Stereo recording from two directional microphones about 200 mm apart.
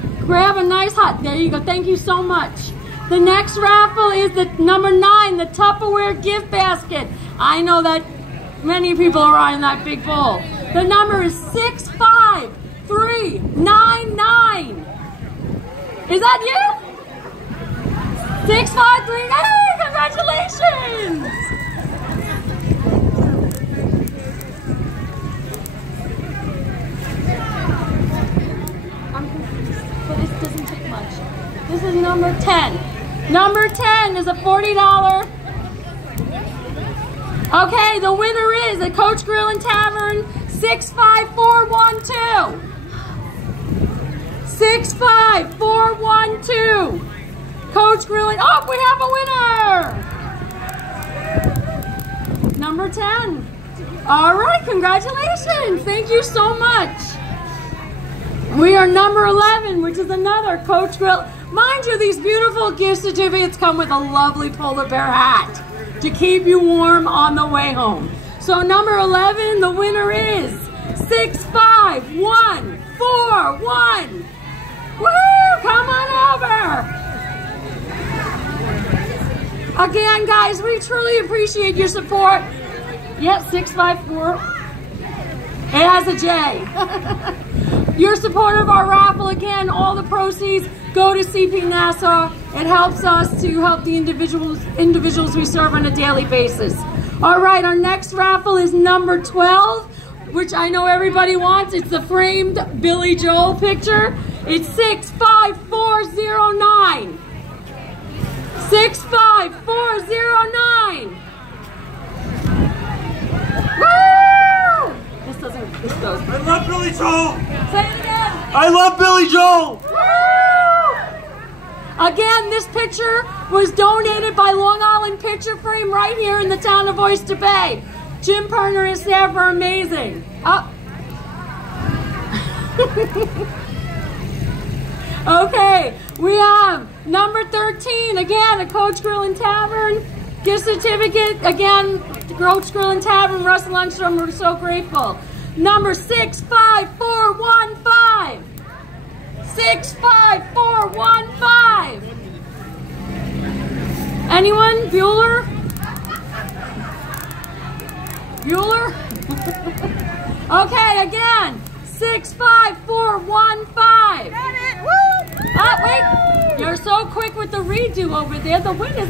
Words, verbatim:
Grab a nice hot, there you go, thank you so much. The next raffle is the number nine, the Tupperware gift basket. I know that many people are eyeing that big bowl. The number is six five three nine nine. Is that you? six five three nine, congratulations! So this doesn't take much. This is number ten. Number ten is a forty dollar. Okay, the winner is the Coach Grill and Tavern six five four one two. six five four one two. Coach Grill and, oh, we have a winner! Number ten. All right, congratulations. Thank you so much. We are number eleven, which is another Coach Grill. Mind you, these beautiful gift certificates come with a lovely polar bear hat to keep you warm on the way home. So number eleven, the winner is six five one four one. Woo! Come on over. Again, guys, we truly appreciate your support. Yep, six five four. It has a J. Your support of our raffle, again, all the proceeds go to C P Nassau. It helps us to help the individuals, individuals we serve on a daily basis. All right, our next raffle is number twelve, which I know everybody wants. It's the framed Billy Joel picture. It's six five four zero nine. six five four zero nine. Woo! This doesn't, this goes. I love Billy Joel. Say it again. I love Billy Joel. Woo! Again, this picture was donated by Long Island Picture Frame right here in the town of Oyster Bay. Jim Perner and his staff are amazing. Oh. Okay, we have number thirteen, again, a Coach Grill and Tavern gift certificate. Again, Coach Grill and Tavern, Russ Lundstrom, we're so grateful. Number six five four one five. six five four one five. Anyone? Bueller? Bueller? Okay, again, six five four one five. Got it! Woo! Ah, wait! You're so quick with the redo over there. The win is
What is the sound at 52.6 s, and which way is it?
A woman's voice, 10° left (ahead or behind).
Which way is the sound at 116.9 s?
15° left (ahead or behind).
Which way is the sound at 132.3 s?
15° left (ahead or behind).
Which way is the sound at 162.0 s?
15° left (ahead or behind).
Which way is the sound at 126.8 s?
15° left (ahead or behind).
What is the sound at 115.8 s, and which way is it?
Vehicle, 15° left (ahead or behind).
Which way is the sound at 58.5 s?
10° left (ahead or behind).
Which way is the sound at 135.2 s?
10° left (ahead or behind).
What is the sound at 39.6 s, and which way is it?
Child singing, centre (ahead or behind).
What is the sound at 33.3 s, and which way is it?
A woman's voice, 10° left (ahead or behind).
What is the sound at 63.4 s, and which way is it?
A woman's voice, 15° left (ahead or behind).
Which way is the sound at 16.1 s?
5° left (ahead or behind).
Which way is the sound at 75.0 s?
10° left (ahead or behind).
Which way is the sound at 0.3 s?
5° left (ahead or behind).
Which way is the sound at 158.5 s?
15° left (ahead or behind).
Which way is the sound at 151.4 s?
5° left (ahead or behind).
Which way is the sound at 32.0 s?
Centre (ahead or behind).